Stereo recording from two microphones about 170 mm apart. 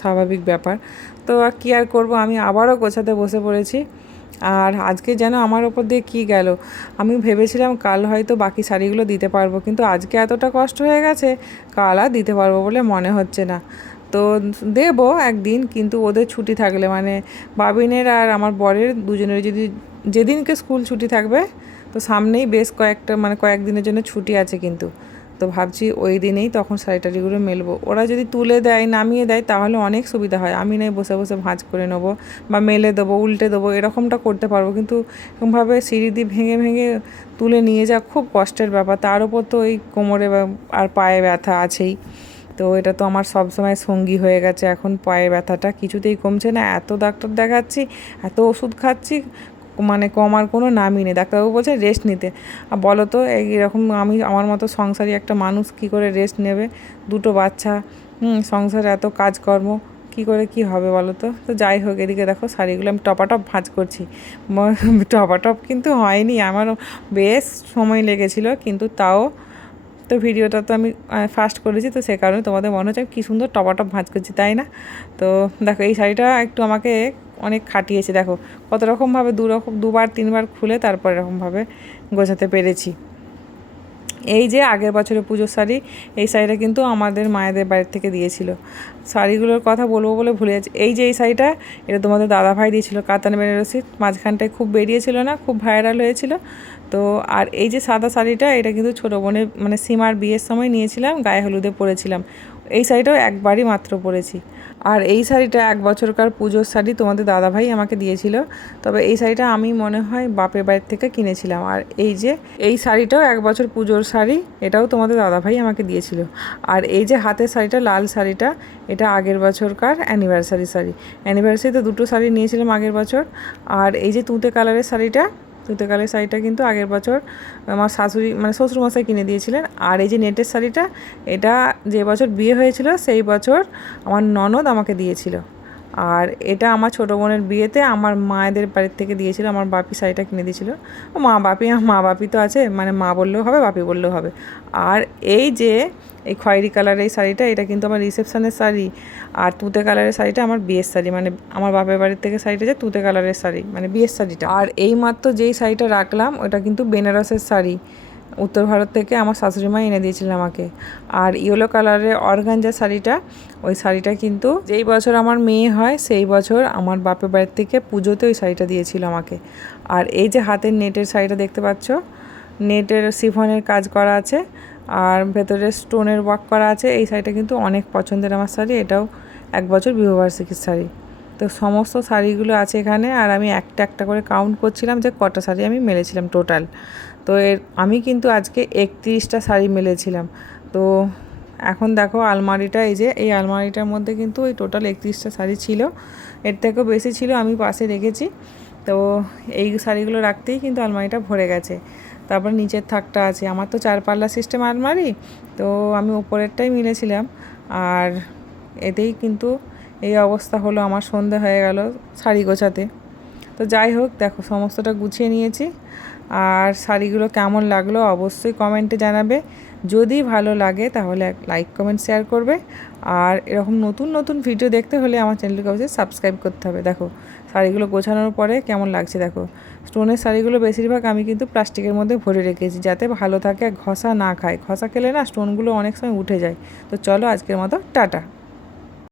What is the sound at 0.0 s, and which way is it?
Speech, 25° left (ahead or behind).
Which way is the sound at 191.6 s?
15° left (ahead or behind).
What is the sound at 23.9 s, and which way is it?
Speech, 20° left (ahead or behind).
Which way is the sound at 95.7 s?
15° left (ahead or behind).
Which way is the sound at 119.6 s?
25° left (ahead or behind).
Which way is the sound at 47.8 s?
15° left (ahead or behind).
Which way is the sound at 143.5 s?
20° left (ahead or behind).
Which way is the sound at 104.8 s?
25° left (ahead or behind).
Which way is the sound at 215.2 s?
20° left (ahead or behind).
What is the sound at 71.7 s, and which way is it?
Speech, 10° left (ahead or behind).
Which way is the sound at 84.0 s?
15° left (ahead or behind).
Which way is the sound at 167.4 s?
20° left (ahead or behind).